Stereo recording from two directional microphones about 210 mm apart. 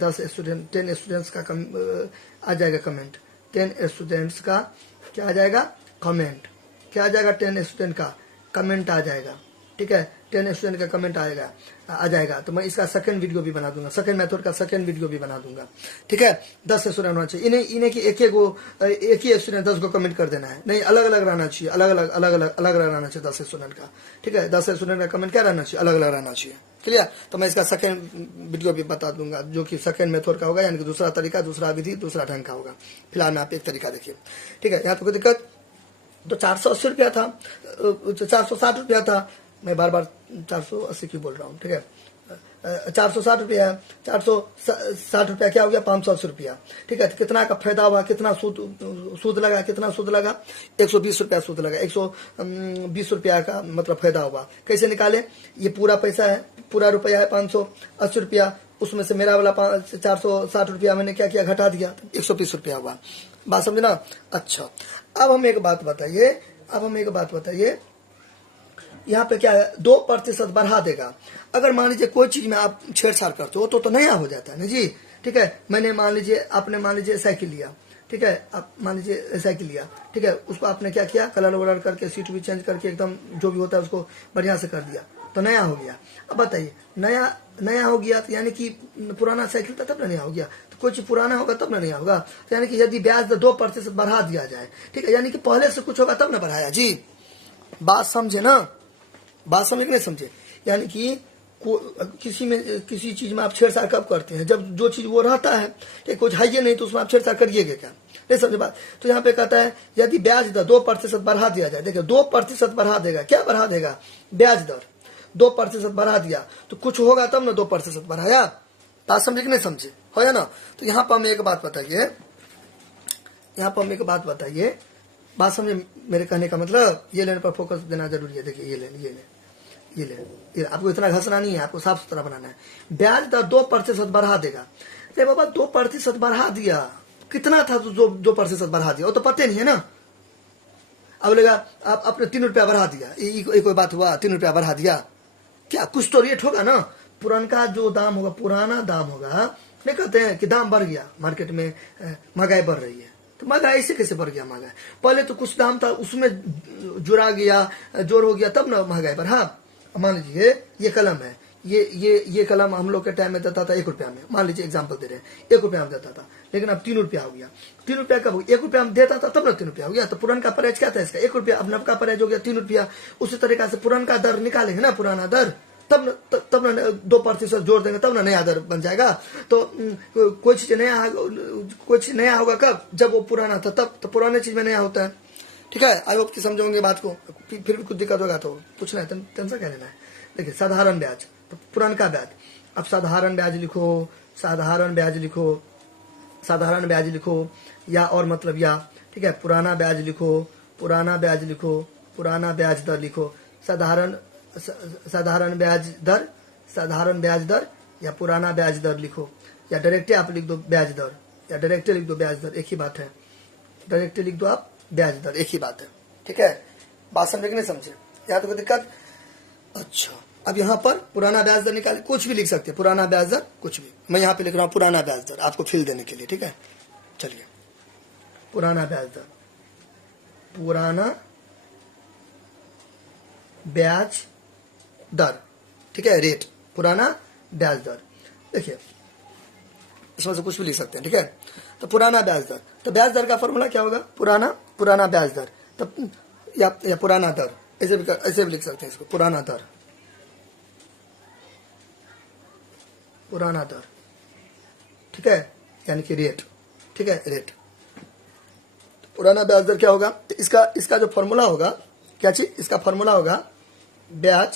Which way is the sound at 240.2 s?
30° left (ahead or behind).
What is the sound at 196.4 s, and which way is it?
Speech, 50° left (ahead or behind).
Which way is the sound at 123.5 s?
30° left (ahead or behind).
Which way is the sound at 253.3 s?
45° left (ahead or behind).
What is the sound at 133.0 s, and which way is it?
A man's voice, 45° left (ahead or behind).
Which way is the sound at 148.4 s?
50° left (ahead or behind).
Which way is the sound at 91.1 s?
45° left (ahead or behind).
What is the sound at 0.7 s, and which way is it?
Speech, 50° left (ahead or behind).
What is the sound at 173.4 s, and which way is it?
Speech, 50° left (ahead or behind).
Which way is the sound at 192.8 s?
45° left (ahead or behind).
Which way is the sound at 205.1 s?
50° left (ahead or behind).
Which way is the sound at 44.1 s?
30° left (ahead or behind).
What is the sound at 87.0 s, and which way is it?
Speech, 45° left (ahead or behind).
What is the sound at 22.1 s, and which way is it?
Speech, 45° left (ahead or behind).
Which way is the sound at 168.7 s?
50° left (ahead or behind).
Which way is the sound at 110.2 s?
30° left (ahead or behind).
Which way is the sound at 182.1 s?
45° left (ahead or behind).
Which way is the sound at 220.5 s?
30° left (ahead or behind).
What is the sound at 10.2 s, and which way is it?
Speech, 45° left (ahead or behind).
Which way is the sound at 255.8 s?
45° left (ahead or behind).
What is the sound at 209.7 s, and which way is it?
Speech, 45° left (ahead or behind).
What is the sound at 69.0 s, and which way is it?
Speech, 40° left (ahead or behind).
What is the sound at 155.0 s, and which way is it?
Speech, 50° left (ahead or behind).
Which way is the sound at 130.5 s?
50° left (ahead or behind).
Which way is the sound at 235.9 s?
45° left (ahead or behind).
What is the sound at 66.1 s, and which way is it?
Speech, 40° left (ahead or behind).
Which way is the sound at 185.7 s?
25° left (ahead or behind).